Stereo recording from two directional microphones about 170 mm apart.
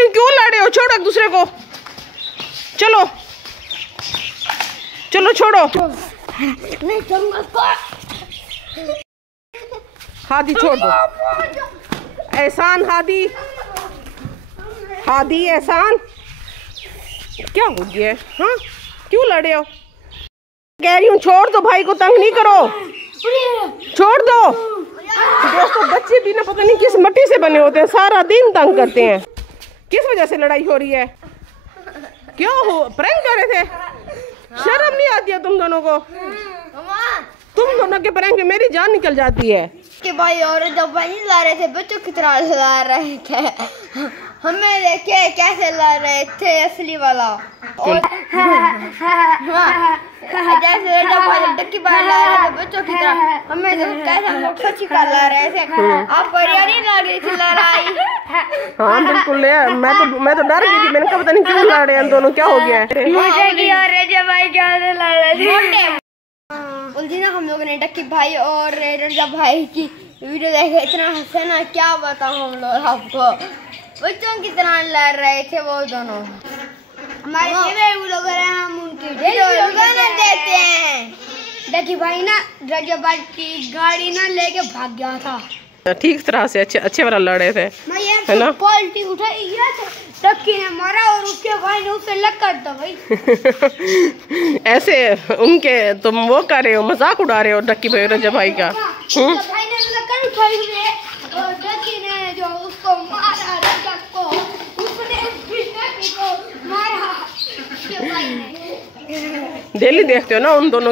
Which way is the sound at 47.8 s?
10° right (ahead or behind).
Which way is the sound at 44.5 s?
35° right (ahead or behind).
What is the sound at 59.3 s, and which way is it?
A woman's voice, 15° right (ahead or behind).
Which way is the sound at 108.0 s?
Centre (ahead or behind).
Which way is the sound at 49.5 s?
25° right (ahead or behind).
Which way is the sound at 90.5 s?
10° right (ahead or behind).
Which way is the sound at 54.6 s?
40° right (ahead or behind).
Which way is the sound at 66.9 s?
45° right (ahead or behind).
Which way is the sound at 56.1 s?
35° right (ahead or behind).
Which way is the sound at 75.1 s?
15° right (ahead or behind).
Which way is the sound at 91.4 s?
5° right (ahead or behind).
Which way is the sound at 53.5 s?
25° right (ahead or behind).